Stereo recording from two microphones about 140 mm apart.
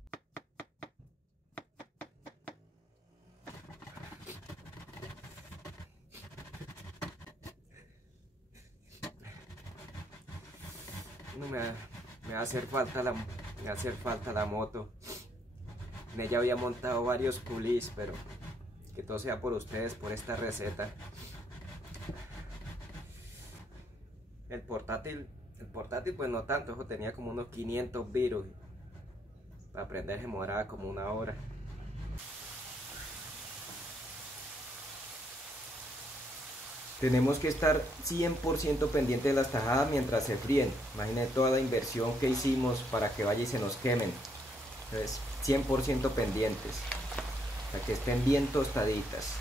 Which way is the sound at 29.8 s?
15° right (ahead or behind).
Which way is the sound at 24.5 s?
20° right (ahead or behind).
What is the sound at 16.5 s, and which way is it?
Speech, 20° right (ahead or behind).